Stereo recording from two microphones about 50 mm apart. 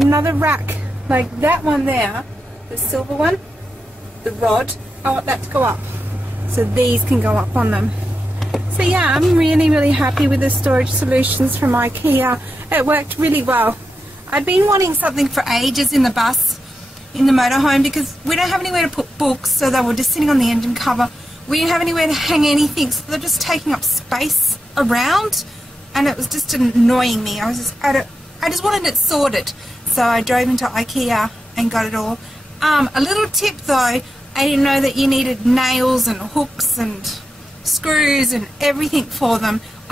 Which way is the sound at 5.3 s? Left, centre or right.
Right.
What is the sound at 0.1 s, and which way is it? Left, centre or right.
Speech, right.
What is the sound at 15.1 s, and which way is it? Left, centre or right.
A woman's voice, centre.